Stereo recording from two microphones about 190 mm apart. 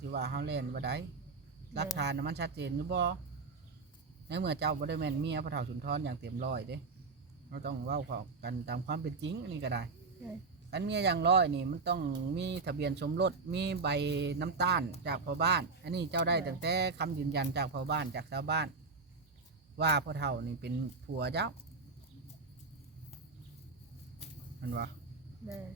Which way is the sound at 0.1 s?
60° right (ahead or behind).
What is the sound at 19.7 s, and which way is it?
Speech, 60° right (ahead or behind).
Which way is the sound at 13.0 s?
65° right (ahead or behind).